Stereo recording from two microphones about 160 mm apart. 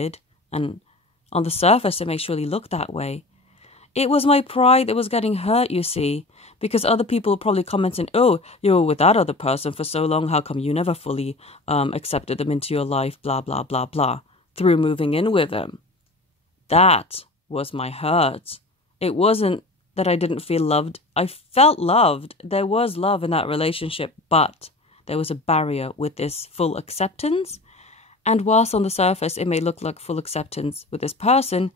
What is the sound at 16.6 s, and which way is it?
Speech, 40° left (ahead or behind).